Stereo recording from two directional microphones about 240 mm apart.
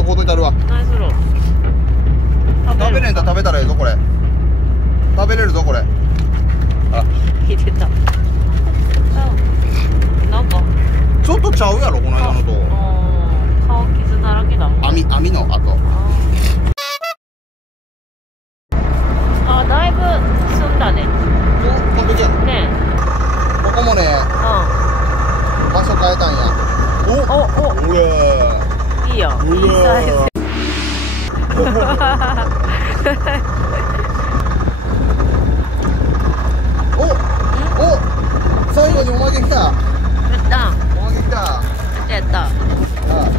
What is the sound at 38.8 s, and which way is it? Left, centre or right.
Speech, right.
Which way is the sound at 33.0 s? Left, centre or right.
Centre.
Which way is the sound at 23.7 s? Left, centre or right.
Right.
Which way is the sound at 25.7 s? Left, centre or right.
Right.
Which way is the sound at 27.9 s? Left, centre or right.
Right.